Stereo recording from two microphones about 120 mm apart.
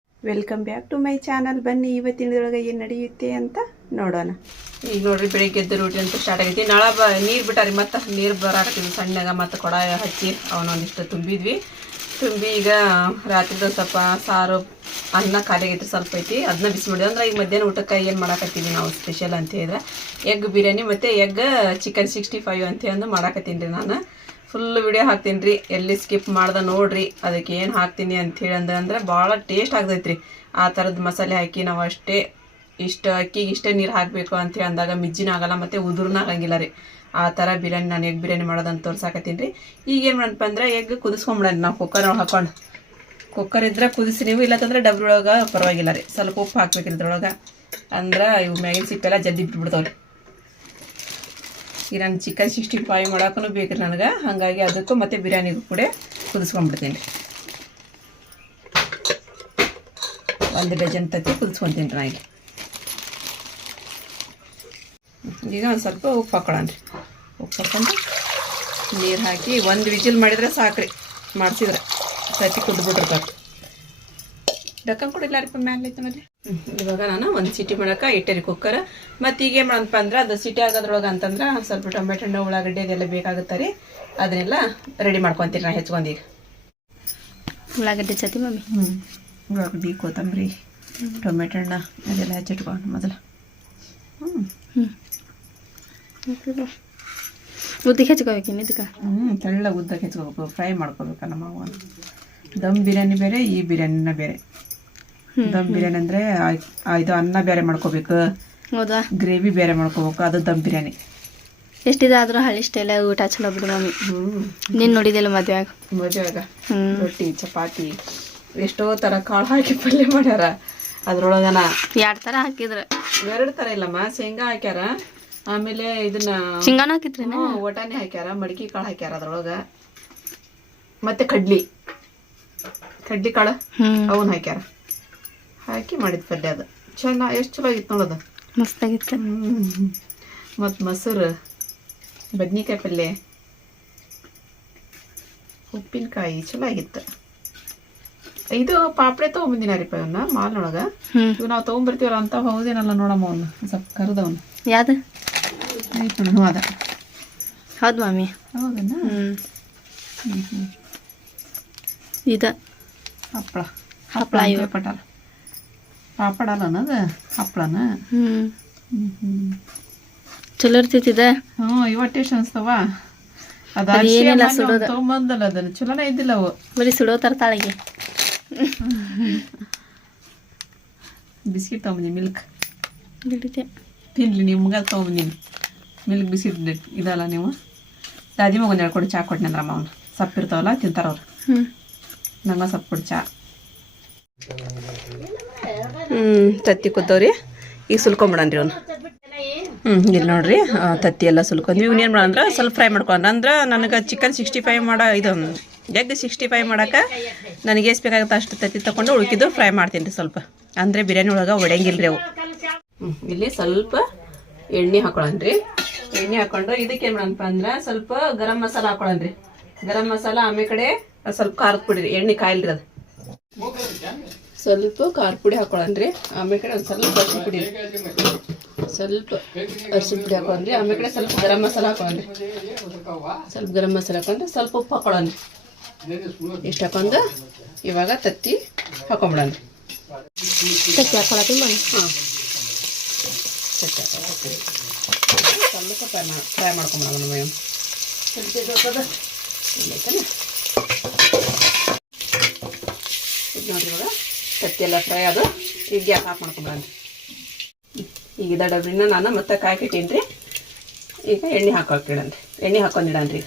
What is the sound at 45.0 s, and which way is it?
Speech, 90° right.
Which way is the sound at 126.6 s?
Centre (ahead or behind).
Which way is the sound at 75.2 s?
90° right.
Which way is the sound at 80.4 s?
45° right (ahead or behind).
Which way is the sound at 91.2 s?
5° right (ahead or behind).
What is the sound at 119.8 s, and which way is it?
Speech, 35° right (ahead or behind).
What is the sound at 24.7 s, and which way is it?
A woman's voice, 35° right (ahead or behind).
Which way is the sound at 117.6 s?
55° right (ahead or behind).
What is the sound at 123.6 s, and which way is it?
Speech, 35° right (ahead or behind).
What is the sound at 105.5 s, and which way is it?
Speech, 20° right (ahead or behind).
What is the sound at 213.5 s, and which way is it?
Speech, 40° left (ahead or behind).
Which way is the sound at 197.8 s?
20° right (ahead or behind).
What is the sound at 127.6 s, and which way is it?
Speech, 25° right (ahead or behind).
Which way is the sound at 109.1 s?
20° right (ahead or behind).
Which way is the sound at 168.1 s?
Centre (ahead or behind).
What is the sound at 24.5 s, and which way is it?
Speech, 20° right (ahead or behind).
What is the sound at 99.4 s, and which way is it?
Speech, 25° right (ahead or behind).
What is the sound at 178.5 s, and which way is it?
Speech, 20° right (ahead or behind).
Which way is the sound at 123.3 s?
20° right (ahead or behind).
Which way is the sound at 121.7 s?
10° left (ahead or behind).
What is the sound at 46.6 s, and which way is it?
Speech, 90° right.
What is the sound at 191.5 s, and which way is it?
Speech, centre (ahead or behind).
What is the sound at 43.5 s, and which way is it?
Speech, 85° right.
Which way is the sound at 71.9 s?
50° right (ahead or behind).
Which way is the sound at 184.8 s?
55° right (ahead or behind).